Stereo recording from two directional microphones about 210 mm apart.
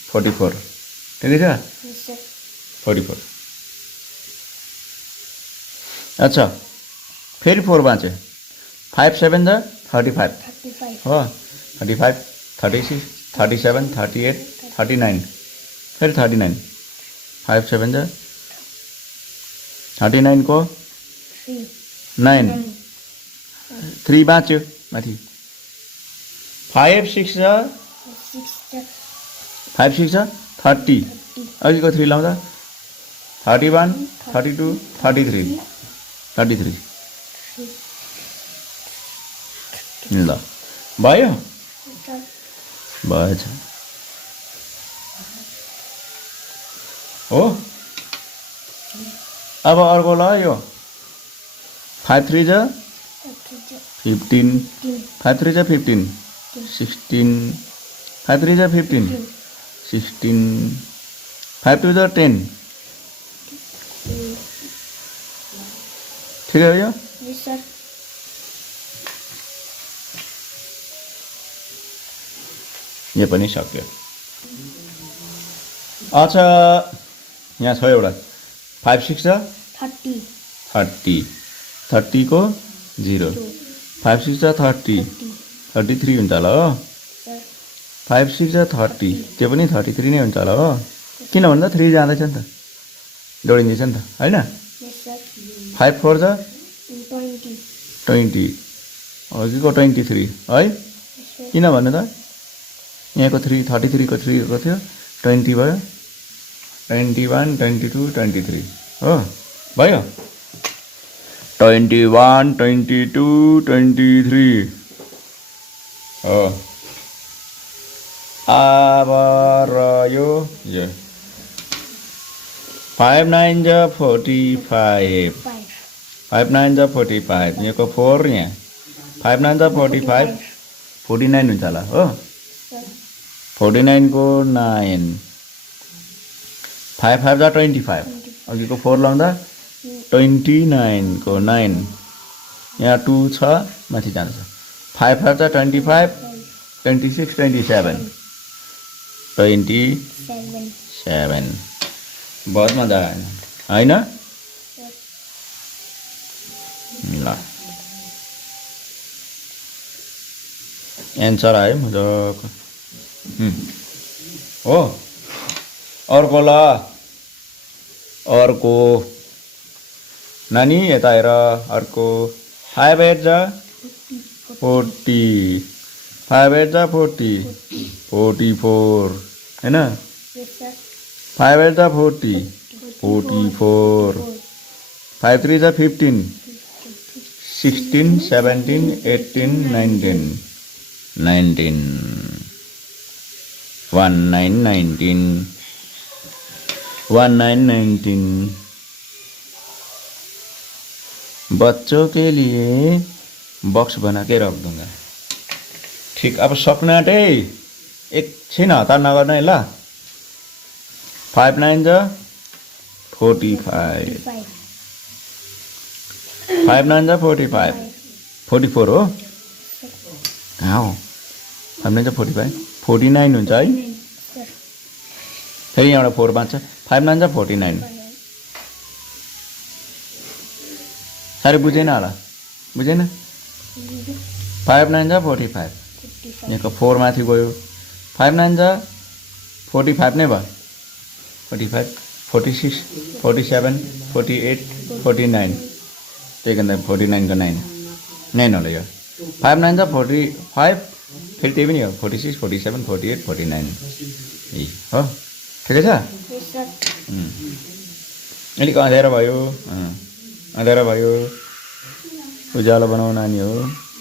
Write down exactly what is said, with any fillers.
Forty four ठिकै छ forty four अच्छा फेरि फोर बाँच्यो फाइभ सेभेन ज थर्टी फाइभ हो thirty five thirty six thirty seven thirty at thirty nine फेरि थर्टी नाइन फाइभ सेभेन ज थर्टी नाइन को नाइन थ्री बाँच्यो माथि फाइभ सिक्स ज फाइभ सिक्स थर्टी अघिको थ्री लाउँदा thirty one thirty two thirty three thirty three ल भयो भएछ हो अब अर्को ल यो फाइभ थ्री ज फिफ्टिन फाइभ थ्री ज फिफ्टिन सिक्सटिन फाइभ थ्री ज फिफ्टिन सिक्सटिन फाइभ टू ज टेन ठिक हो यो यो पनि सक्यो अच्छा यहाँ छ एउटा five six thirty thirty thirty को zero five six thirty thirty three हुन्छ होला हो फाइभ सिक्स थर्टी त्यो पनि थर्टी थ्री नै हुन्छ होला हो किन भन्दा थ्री जाँदैछ नि त जोडिँदैछ नि त होइन फाइभ फोर ज ट्वेन्टी अघिको ट्वेन्टी थ्री है किन भन्नु त यहाँको थ्री थर्टी थ्रीको थ्रीको थियो ट्वेन्टी भयो twenty one twenty two twenty three हो भयो twenty one twenty two twenty three हो अब रह्यो यो फाइभ नाइन ज फोर्टी फाइभ फाइभ नाइन ज फोर्टी फाइभ यहाँको फोर यहाँ फाइभ नाइन ज फोर्टी फाइभ फोर्टी नाइन हुन्छ होला हो फोर्टी नाइन को नाइन फाइभ फाइभ ज ट्वेन्टी फाइभ अघिको फोर लाउँदा ट्वेन्टी नाइन को नाइन यहाँ टू छ माथि जान्छ फाइभ फाइभ ज twenty five twenty six twenty seven twenty seven बहुत मजा आएन होइन ल एन्सर आयो मजाको हो अर्को ल अर्को नानी यता हेर अर्को फाइभ एट ज फोर्टी फाइभ एट ज फोर्टी फोर्टी फोर होइन फाइभ एट ज forty forty four five three ज fifteen sixteen seventeen eighteen nineteen nineteen one nine nineteen वन नाइन नाइन्टीन बच्चों के लिए बॉक्स बना के रख दूंगा। ठीक, अब सक्ने आँटे एकछिन हतार नगर्नु है ल। फाइभ नाइन जा फोर्टी फाइभ फाइभ नाइन जा फोर्टी फाइभ फोर्टी फोर हो कहाँ हो फाइभ नाइन जा फोर्टी फाइभ फोर्टी नाइन हुन्छ है। फेरि एउटा फोर बाँच्छ फाइभ नाइन जा फोर्टी नाइन साह्रै बुझेन होला बुझेन। फाइभ नाइन जा फोर्टी फाइभ यहाँको फोर माथि गयो फाइभ नाइन जा फोर्टी फाइभ नै भयो forty five forty six forty seven forty at forty nine त्यही कारण फोर्टी नाइनको नाइन नाइन होला यो। फाइभ नाइन जा फोर्टी फाइभ फेरि त्यही पनि हो forty six forty seven forty at forty nine ए हो ठिकै छ। अलिक अँध्यारो भयो अँध्यारो भयो उज्यालो बनाउनु नानी हो।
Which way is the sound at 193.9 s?
20° left (ahead or behind).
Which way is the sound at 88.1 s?
20° left (ahead or behind).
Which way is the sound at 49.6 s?
20° left (ahead or behind).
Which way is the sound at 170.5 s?
20° left (ahead or behind).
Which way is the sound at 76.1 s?
20° left (ahead or behind).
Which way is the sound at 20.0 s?
20° left (ahead or behind).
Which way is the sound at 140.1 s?
25° left (ahead or behind).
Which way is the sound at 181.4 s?
20° left (ahead or behind).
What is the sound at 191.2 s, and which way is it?
Speech, 25° left (ahead or behind).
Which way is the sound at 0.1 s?
15° left (ahead or behind).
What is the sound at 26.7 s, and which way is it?
Speech, 30° left (ahead or behind).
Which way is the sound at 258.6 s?
25° left (ahead or behind).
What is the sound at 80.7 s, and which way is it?
Speech, 20° left (ahead or behind).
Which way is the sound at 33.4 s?
20° left (ahead or behind).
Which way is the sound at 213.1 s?
25° left (ahead or behind).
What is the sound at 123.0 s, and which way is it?
Mantra, 25° left (ahead or behind).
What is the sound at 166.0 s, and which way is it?
Speech, 25° left (ahead or behind).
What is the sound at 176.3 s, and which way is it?
Speech, 25° left (ahead or behind).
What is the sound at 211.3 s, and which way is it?
Speech, 20° left (ahead or behind).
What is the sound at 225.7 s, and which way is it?
Speech, 25° left (ahead or behind).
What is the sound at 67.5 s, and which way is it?
Speech, 45° right (ahead or behind).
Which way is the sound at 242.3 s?
25° left (ahead or behind).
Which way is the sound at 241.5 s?
20° left (ahead or behind).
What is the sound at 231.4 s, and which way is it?
Speech, 20° left (ahead or behind).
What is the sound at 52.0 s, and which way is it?
Speech, 20° left (ahead or behind).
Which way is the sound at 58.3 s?
20° left (ahead or behind).